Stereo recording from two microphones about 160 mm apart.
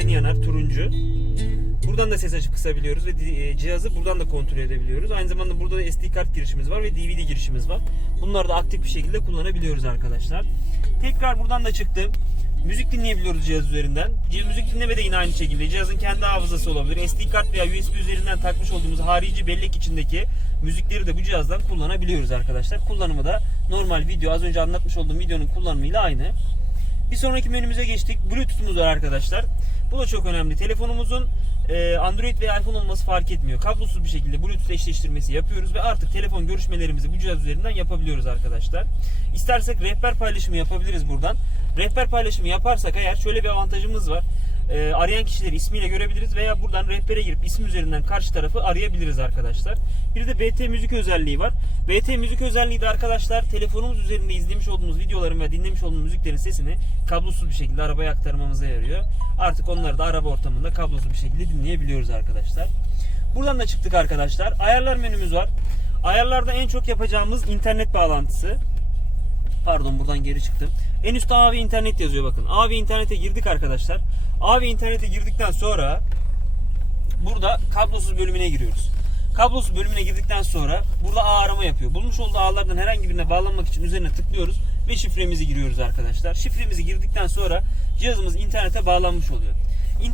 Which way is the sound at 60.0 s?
60° right (ahead or behind).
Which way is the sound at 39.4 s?
60° right (ahead or behind).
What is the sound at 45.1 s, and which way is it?
Speech, 60° right (ahead or behind).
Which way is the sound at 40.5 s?
90° right.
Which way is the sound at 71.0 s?
65° right (ahead or behind).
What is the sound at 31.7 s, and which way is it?
Speech, 55° right (ahead or behind).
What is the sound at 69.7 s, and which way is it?
Speech, 75° right (ahead or behind).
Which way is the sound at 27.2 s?
90° right.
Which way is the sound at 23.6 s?
90° right.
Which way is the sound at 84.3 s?
40° right (ahead or behind).